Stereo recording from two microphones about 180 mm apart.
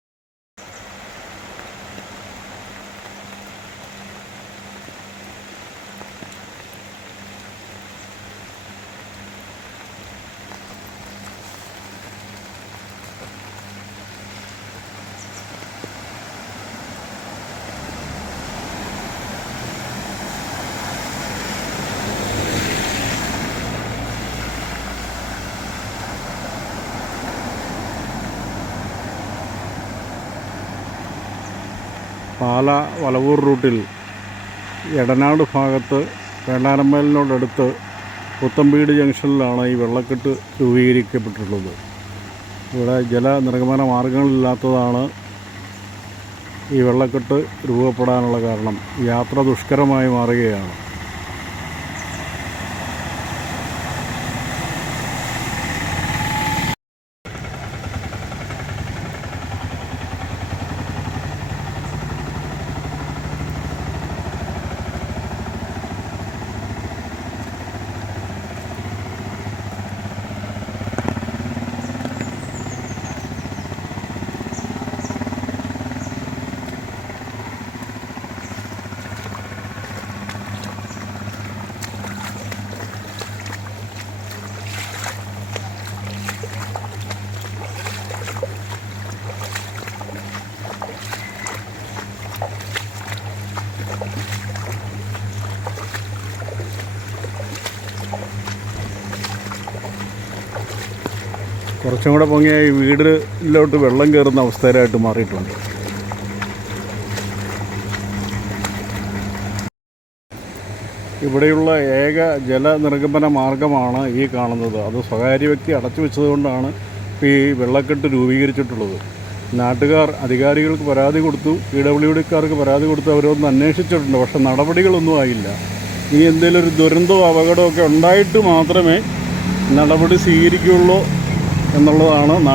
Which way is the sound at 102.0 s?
20° right (ahead or behind).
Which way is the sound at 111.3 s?
20° right (ahead or behind).